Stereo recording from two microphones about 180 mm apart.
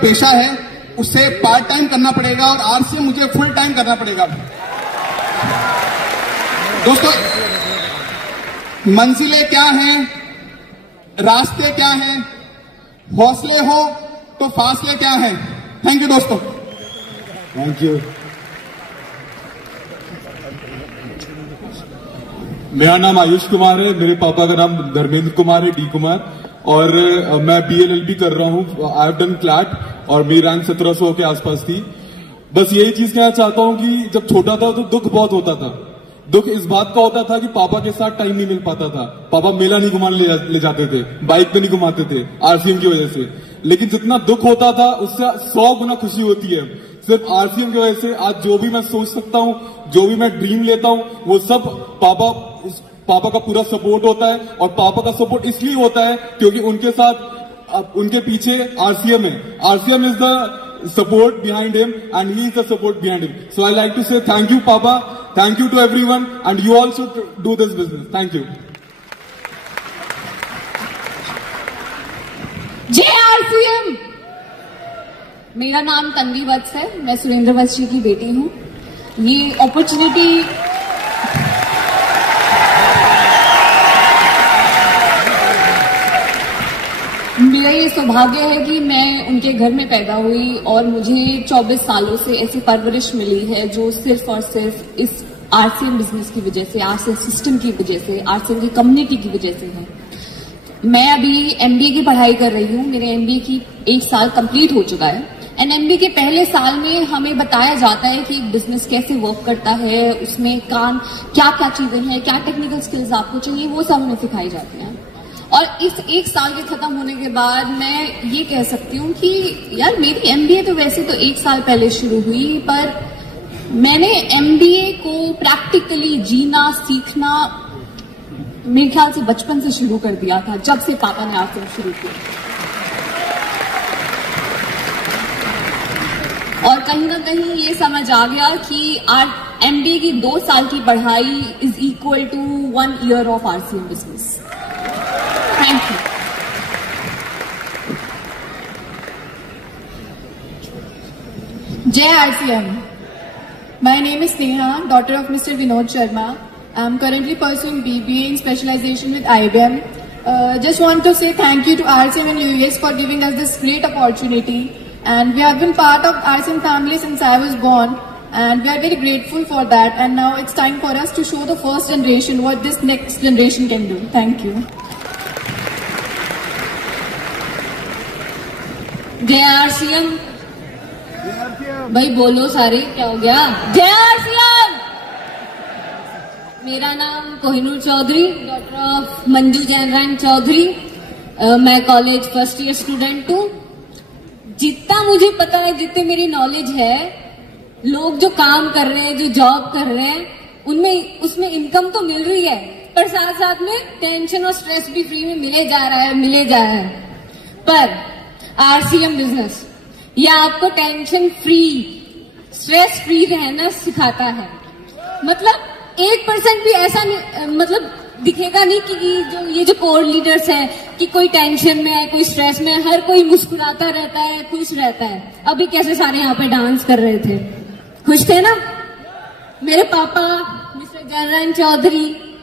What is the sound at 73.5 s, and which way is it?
A woman's voice, 25° right (ahead or behind).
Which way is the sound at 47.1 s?
25° right (ahead or behind).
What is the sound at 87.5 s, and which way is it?
A woman's voice, 25° right (ahead or behind).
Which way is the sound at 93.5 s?
25° right (ahead or behind).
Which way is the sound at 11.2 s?
25° right (ahead or behind).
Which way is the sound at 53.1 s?
25° right (ahead or behind).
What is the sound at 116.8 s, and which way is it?
Speech, 25° right (ahead or behind).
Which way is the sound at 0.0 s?
25° right (ahead or behind).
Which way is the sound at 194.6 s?
25° right (ahead or behind).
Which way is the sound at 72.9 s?
25° right (ahead or behind).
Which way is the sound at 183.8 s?
25° right (ahead or behind).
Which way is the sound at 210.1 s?
25° right (ahead or behind).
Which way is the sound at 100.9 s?
25° right (ahead or behind).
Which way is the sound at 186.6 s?
30° right (ahead or behind).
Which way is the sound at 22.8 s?
25° right (ahead or behind).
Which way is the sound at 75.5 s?
25° right (ahead or behind).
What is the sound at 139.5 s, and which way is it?
A woman's voice, 30° right (ahead or behind).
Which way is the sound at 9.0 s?
25° right (ahead or behind).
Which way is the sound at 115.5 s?
25° right (ahead or behind).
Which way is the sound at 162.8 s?
25° right (ahead or behind).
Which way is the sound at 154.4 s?
25° right (ahead or behind).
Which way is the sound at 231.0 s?
25° right (ahead or behind).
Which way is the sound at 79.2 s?
25° right (ahead or behind).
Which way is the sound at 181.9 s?
25° right (ahead or behind).